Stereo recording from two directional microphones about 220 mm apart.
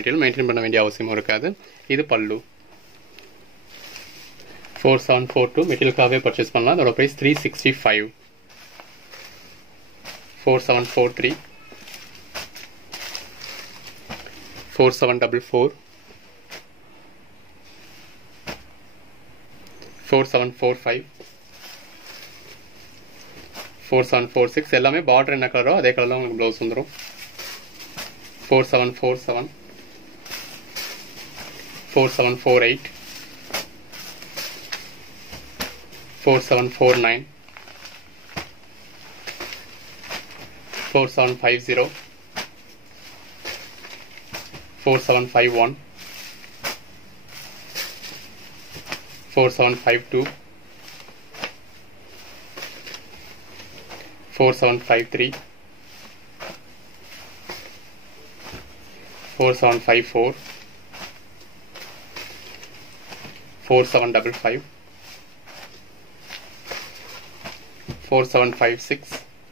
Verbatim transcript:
Maintain பண்ண வேண்டிய அவசியமும் இருக்காது. இது பல்லு four seven four two மெட்டீரியலுக்காகவே purchase பண்ணலாம். அதோட price three sixty five four seven four three four seven double four four seven four five four seven four six எல்லாமே பார்டர் என்ன கலரோ அதே கலரில் உங்களுக்கு ப்ளவுஸ் வந்துடும். Four seven four seven four seven four eight four seven four nine four seven five zero four seven five one four seven five two four seven five three four seven five four four seven double five four seven five six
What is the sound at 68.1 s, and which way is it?
Speech, 45° right (ahead or behind).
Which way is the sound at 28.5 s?
45° right (ahead or behind).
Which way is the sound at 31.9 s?
45° right (ahead or behind).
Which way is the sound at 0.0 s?
50° right (ahead or behind).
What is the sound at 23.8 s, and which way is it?
Speech, 45° right (ahead or behind).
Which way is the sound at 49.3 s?
45° right (ahead or behind).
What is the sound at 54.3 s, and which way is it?
Speech, 45° right (ahead or behind).